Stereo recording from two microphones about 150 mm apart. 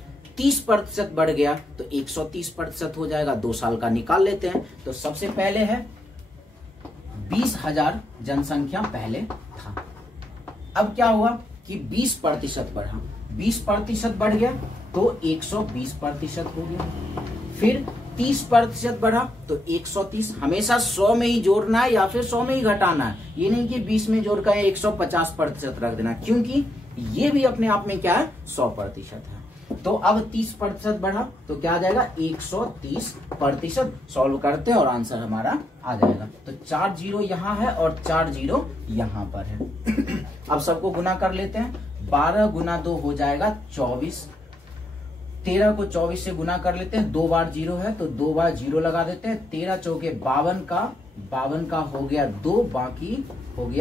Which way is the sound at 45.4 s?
10° left (ahead or behind).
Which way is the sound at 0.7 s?
5° right (ahead or behind).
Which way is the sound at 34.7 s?
30° right (ahead or behind).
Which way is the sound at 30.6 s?
15° left (ahead or behind).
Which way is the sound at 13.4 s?
Centre (ahead or behind).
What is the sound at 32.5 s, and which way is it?
Speech, 15° left (ahead or behind).